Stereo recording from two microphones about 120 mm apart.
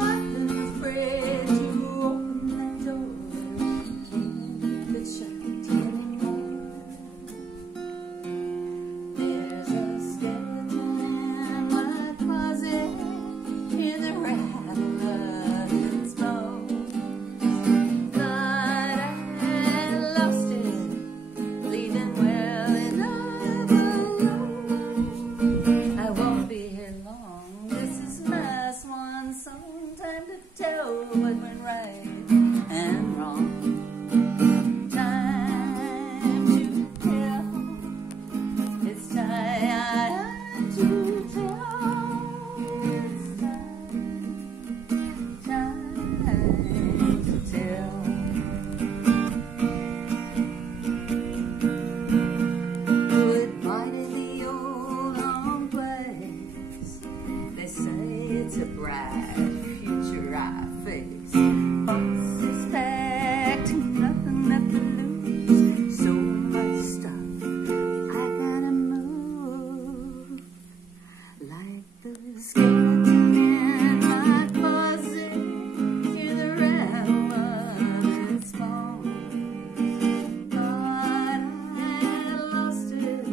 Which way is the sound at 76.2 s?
30° left (ahead or behind).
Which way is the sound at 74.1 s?
30° left (ahead or behind).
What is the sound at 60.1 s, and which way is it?
Music, 30° left (ahead or behind).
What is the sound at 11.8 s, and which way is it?
Humming, 25° left (ahead or behind).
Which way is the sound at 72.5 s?
20° right (ahead or behind).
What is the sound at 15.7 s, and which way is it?
Music, centre (ahead or behind).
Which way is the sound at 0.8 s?
25° left (ahead or behind).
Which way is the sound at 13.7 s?
25° left (ahead or behind).